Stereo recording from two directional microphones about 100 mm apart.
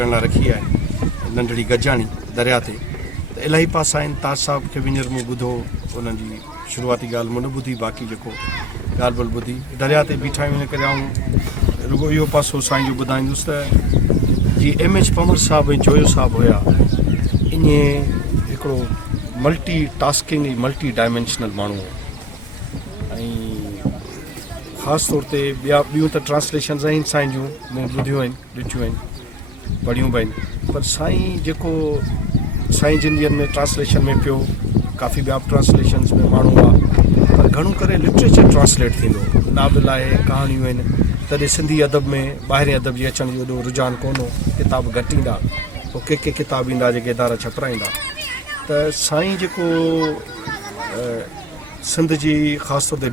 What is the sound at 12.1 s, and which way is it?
Speech, 15° left (ahead or behind).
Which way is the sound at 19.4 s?
10° left (ahead or behind).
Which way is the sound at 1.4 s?
20° left (ahead or behind).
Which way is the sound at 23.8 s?
90° right.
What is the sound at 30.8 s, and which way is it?
Speech, 20° left (ahead or behind).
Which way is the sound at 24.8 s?
15° left (ahead or behind).